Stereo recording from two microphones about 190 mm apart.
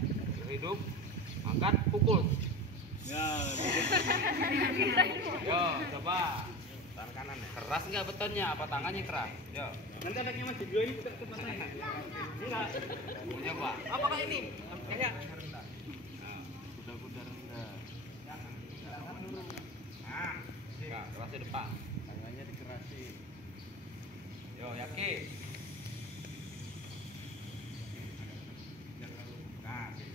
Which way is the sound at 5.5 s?
25° right (ahead or behind).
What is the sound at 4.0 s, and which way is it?
Speech, 55° right (ahead or behind).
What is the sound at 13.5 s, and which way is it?
Speech, 5° left (ahead or behind).